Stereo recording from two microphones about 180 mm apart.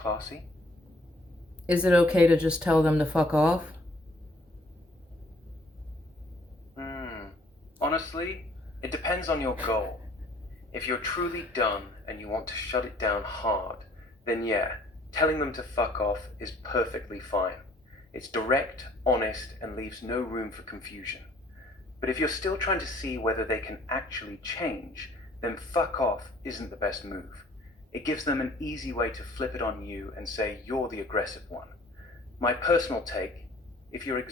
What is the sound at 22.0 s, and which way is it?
Speech, 20° left (ahead or behind).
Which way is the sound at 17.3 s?
20° left (ahead or behind).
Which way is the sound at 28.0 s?
20° left (ahead or behind).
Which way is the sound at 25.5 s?
25° left (ahead or behind).